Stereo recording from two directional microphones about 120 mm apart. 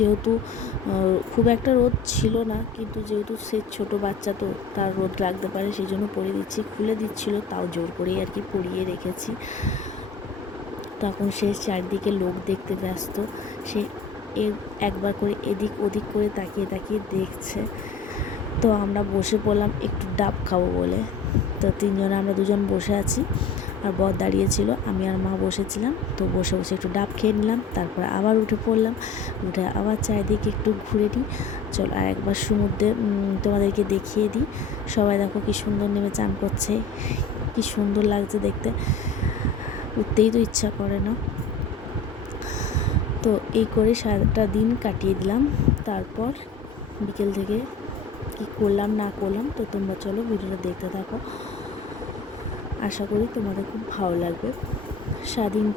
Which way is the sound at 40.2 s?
85° left.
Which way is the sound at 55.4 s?
55° left (ahead or behind).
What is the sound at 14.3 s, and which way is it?
Speech, 90° left.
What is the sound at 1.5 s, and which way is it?
Speech, 85° left.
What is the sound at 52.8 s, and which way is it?
Speech, 90° left.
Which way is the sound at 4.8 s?
90° left.